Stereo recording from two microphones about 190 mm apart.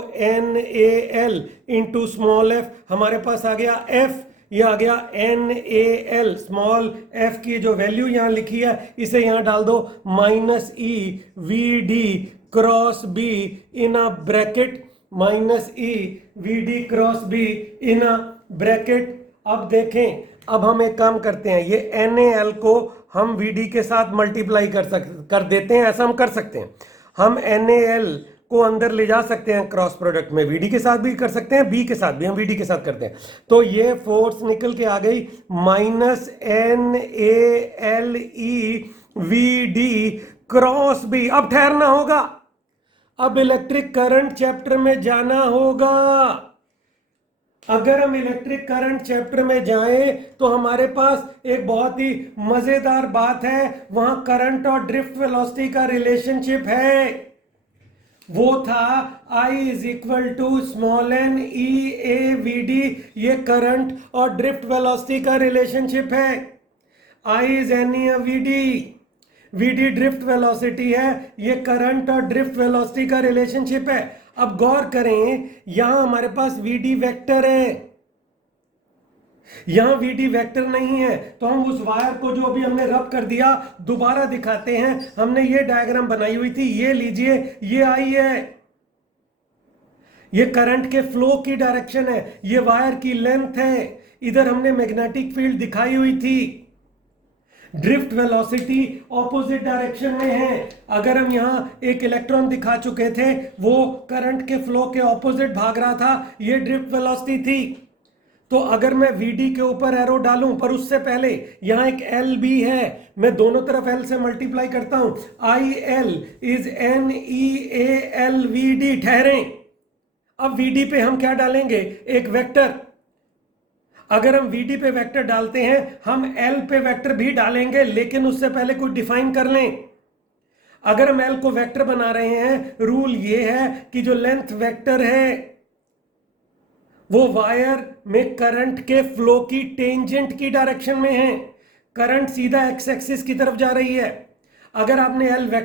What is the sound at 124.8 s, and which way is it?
Speech, 50° right (ahead or behind).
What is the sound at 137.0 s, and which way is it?
A man's voice, 50° right (ahead or behind).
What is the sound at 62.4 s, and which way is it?
A man's voice, 55° right (ahead or behind).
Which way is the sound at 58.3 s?
55° right (ahead or behind).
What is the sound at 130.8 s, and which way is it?
A man's voice, 55° right (ahead or behind).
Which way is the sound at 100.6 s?
55° right (ahead or behind).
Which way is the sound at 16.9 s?
55° right (ahead or behind).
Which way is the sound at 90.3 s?
55° right (ahead or behind).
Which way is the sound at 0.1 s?
35° right (ahead or behind).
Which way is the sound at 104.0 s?
60° right (ahead or behind).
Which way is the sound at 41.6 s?
15° right (ahead or behind).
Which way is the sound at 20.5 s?
25° right (ahead or behind).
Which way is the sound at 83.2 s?
55° right (ahead or behind).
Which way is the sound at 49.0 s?
45° right (ahead or behind).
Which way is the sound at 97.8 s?
55° right (ahead or behind).